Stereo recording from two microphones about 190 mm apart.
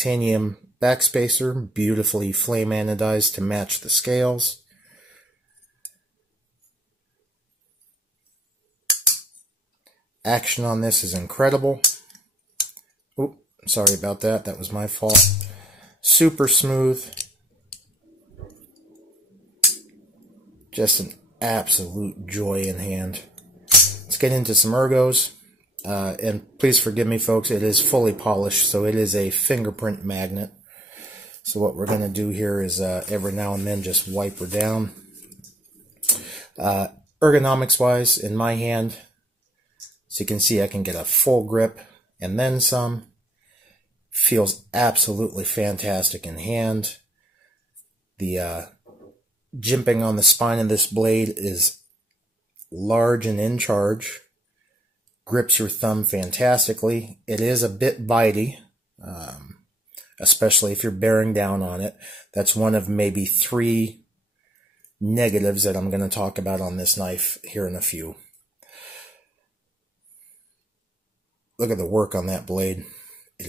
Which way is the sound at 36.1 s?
Centre (ahead or behind).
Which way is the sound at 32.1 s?
Centre (ahead or behind).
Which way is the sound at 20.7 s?
Centre (ahead or behind).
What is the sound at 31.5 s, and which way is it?
Speech, 20° right (ahead or behind).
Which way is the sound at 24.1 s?
5° right (ahead or behind).